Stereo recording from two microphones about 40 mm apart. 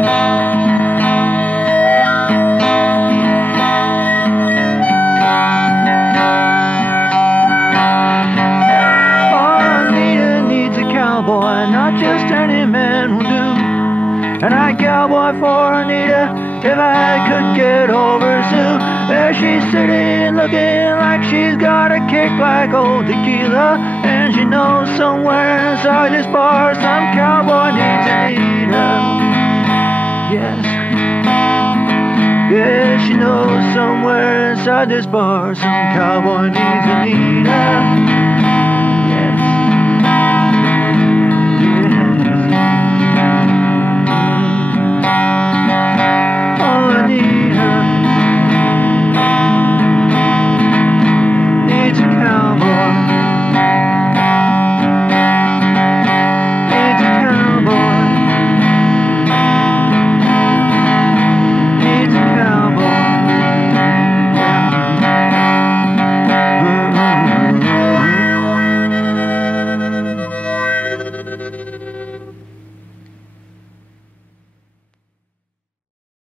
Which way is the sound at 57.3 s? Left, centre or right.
Left.